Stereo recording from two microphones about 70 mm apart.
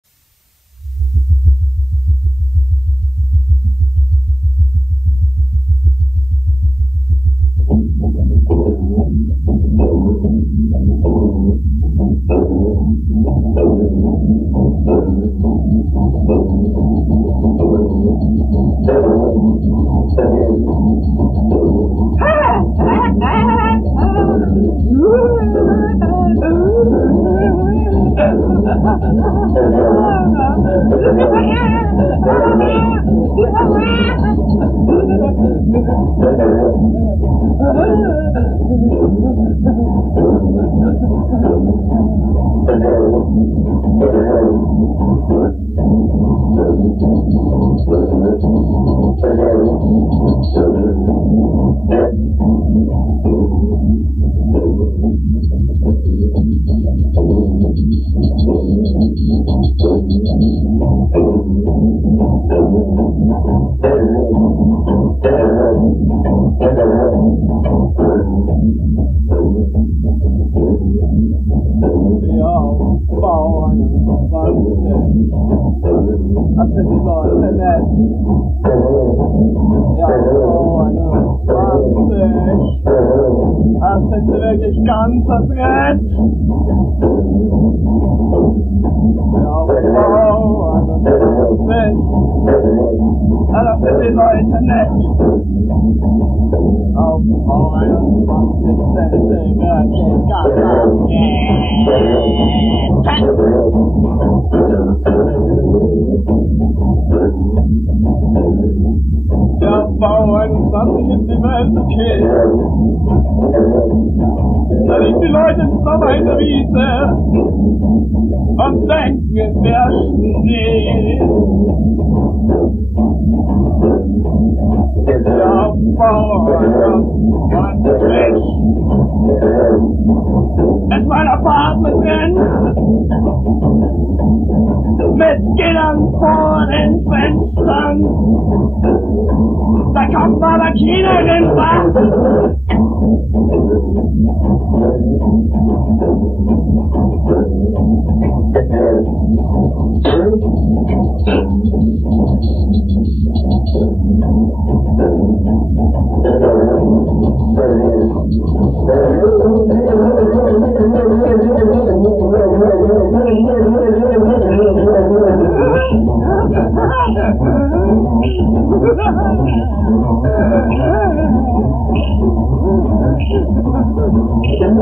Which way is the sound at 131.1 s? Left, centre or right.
Left.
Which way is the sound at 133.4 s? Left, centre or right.
Centre.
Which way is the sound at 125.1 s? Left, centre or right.
Centre.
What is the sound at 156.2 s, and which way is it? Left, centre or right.
Music, centre.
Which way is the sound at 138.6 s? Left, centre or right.
Centre.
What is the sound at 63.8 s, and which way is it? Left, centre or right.
Music, centre.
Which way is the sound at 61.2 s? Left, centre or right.
Centre.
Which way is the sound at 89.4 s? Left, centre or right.
Centre.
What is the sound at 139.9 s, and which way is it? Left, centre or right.
Speech, left.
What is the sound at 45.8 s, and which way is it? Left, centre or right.
Music, centre.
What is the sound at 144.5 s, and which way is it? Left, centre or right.
Music, centre.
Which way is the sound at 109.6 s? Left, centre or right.
Left.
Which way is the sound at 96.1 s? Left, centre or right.
Centre.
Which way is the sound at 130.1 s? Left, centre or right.
Centre.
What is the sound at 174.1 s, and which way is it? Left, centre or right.
Music, centre.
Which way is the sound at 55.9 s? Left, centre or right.
Centre.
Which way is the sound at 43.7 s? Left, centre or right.
Centre.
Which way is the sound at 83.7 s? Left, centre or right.
Centre.